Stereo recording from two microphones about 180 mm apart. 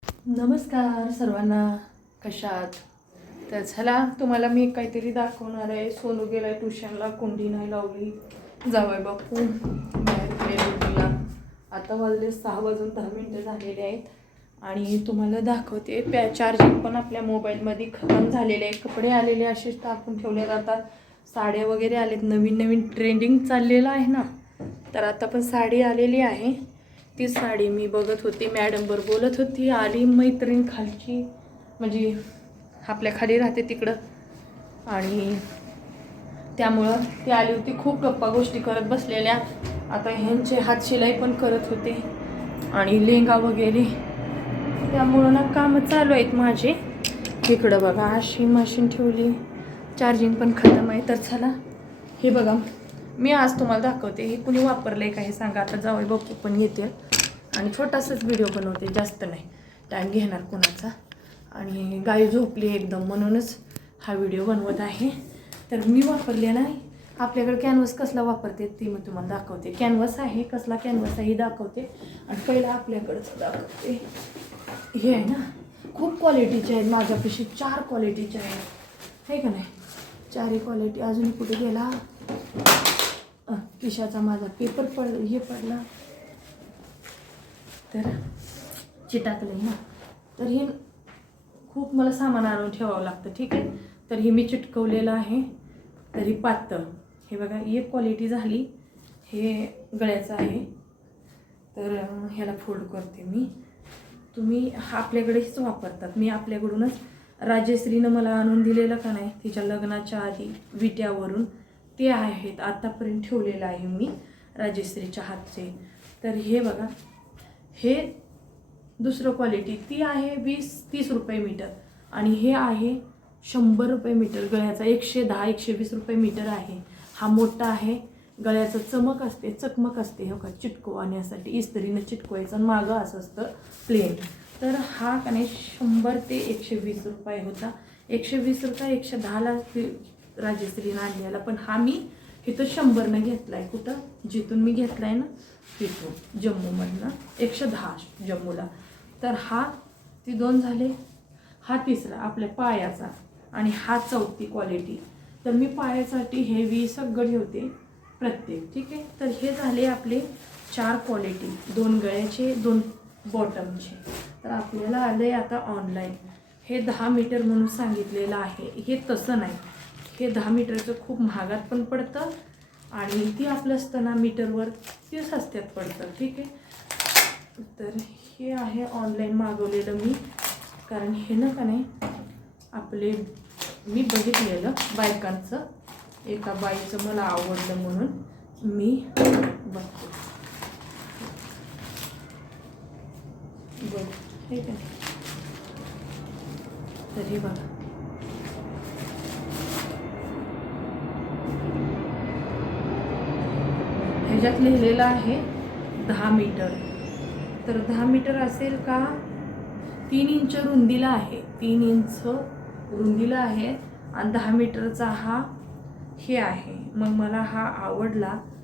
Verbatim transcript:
नमस्कार सर्वांना, कशा आहात? तर चला तुम्हाला मी काहीतरी दाखवणार आहे. सोनू गेलाय ट्युशनला, कुंडी नाही लावली. जावई बापू बाहेर गेले ड्युटीला. आता वाजले सहा वाजून दहा मिनटं झालेले आहेत आणि तुम्हाला दाखवते. पॅ चार्जिंग पण आपल्या मोबाईलमध्ये खतम झालेले आहे. कपडे आलेले असेच टाकून ठेवले जातात. साड्या वगैरे आलेत, नवीन नवीन ट्रेंडिंग चाललेलं आहे ना. तर आता पण साडी आलेली आहे. ती साडी मी बघत होती, मॅडमवर बोलत होती. आली मैत्रीण खालची, म्हणजे आपल्या खाली राहते तिकडं, आणि त्यामुळं ती आली होती. खूप गप्पा गोष्टी करत बसलेल्या. आता ह्यांचे हात शिलाई पण करत होते आणि लेंगा वगैरे, त्यामुळं ना कामं चालू आहेत माझे. इकडं बघा अशी मशीन ठेवली, चार्जिंग पण खतम आहे. तर चला हे बघा, मी आज तुम्हाला दाखवते. हे कुणी वापरलं आहे का हे सांगा. आता जावई बापू पण येते आणि छोटासाच व्हिडिओ बनवते, जास्त नाही टाईम घेणार कोणाचा. आणि गाय झोपली एकदम, म्हणूनच हा व्हिडिओ बनवत आहे. तर मी वापरले नाही. आपल्याकडे कॅनव्हास कसला वापरते ती मी तुम्हाला दाखवते. कॅनव्हास आहे, कसला कॅनव्हास आहे हे दाखवते. आणि पहिला आपल्याकडचं दाखवते. हे आहे ना, खूप क्वालिटीचे आहेत माझ्यापाशी. चार क्वालिटीचे आहेत, आहे का नाही? चारही क्वालिटी. अजून कुठे गेला पिशाचा माझा पेपर पड हे पडला, तर चिटाकलं ना. तर हे खूप मला सामान आणून ठेवावं लागतं, ठीक आहे. तर हे मी चिटकवलेलं आहे. तरी पातळ, हे बघा एक क्वालिटी झाली. हे गळ्याचं आहे, तर ह्याला फोल्ड करते मी. तुम्ही आपल्याकडेच वापरतात. मी आपल्याकडूनच, राजश्रीनं मला आणून दिलेलं का नाही तिच्या लग्नाच्या आधी विट्यावरून, ते आहेत. आतापर्यंत ठेवलेलं आहे मी राजश्रीच्या हातचे. तर हे बघा, हे दुसरं क्वालिटी, ती आहे वीस तीस रुपये मीटर, आणि हे आहे शंभर रुपये मीटर गळ्याचा. एकशे दहा एकशे वीस रुपये मीटर आहे. हा मोठा आहे. गळ्याचं चमक असते, चकमक असते, हो का, चिटकवण्यासाठी इस्त्रीनं चिटकवायचं. आणि मागं असं असतं प्लेन. तर हा का नाही शंभर ते एकशे वीस रुपये होता. एकशे वीस रुपये एकशे दहाला राजश्रीनं आणलेला, पण हा मी इथं शंभरनं घेतला आहे. कुठं जिथून मी घेतला आहे ना, तिथून जम्मूमधनं एकशे दहा जम्मूला. तर हा ती दोन झाले. हा तिसरा आपल्या पायाचा, आणि हा चौथी क्वालिटी. तर मी पायासाठी हेवी सगळं ठेवते प्रत्येक, ठीक आहे. तर हे झाले आपले चार क्वालिटी, दोन गळ्याचे दोन बॉटमचे. तर आपल्याला आलं आहे आता ऑनलाईन. हे दहा मीटर म्हणून सांगितलेलं आहे. हे तसं नाही, हे दहा मीटरचं खूप महागात पण पडतं, आणि ती आपलं असतं ना मीटरवर, ते सस्त्यात पडतं, ठीक आहे. तर हे आहे ऑनलाईन मागवलेलं मी, कारण हे ना का नाही आपले मी बघितलेलं बायकांचं, एका बाईचं मला आवडलं म्हणून मी बघते. बघ ठीक आहे. तर हे बघा, ह्याच्यात लिहिलेलं आहे दहा मीटर. तर दहा मीटर असेल का? तीन इंच रुंदीला आहे, तीन इंच रुंदीला आहे, आणि दहा मीटरचा हा हे आहे. मग मला हा आवडला,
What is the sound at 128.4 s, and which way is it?
Speech, 10° right (ahead or behind).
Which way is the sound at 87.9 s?
5° right (ahead or behind).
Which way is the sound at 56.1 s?
20° left (ahead or behind).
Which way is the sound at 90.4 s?
25° right (ahead or behind).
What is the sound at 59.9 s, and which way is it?
A woman's voice, centre (ahead or behind).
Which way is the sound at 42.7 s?
Centre (ahead or behind).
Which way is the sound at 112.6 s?
5° right (ahead or behind).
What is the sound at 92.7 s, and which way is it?
A woman's voice, 5° right (ahead or behind).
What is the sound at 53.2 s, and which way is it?
A woman's voice, centre (ahead or behind).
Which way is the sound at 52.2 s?
30° left (ahead or behind).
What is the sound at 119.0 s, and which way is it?
A woman's voice, centre (ahead or behind).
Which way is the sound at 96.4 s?
10° right (ahead or behind).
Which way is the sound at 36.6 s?
Centre (ahead or behind).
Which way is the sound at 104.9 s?
10° right (ahead or behind).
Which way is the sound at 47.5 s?
20° left (ahead or behind).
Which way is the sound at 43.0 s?
20° right (ahead or behind).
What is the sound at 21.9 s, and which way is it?
A woman's voice, centre (ahead or behind).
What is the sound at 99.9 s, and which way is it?
A woman's voice, 15° left (ahead or behind).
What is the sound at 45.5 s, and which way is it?
A woman's voice, 5° right (ahead or behind).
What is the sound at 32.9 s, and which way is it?
A woman's voice, centre (ahead or behind).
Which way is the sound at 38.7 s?
Centre (ahead or behind).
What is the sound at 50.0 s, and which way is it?
A woman's voice, 5° left (ahead or behind).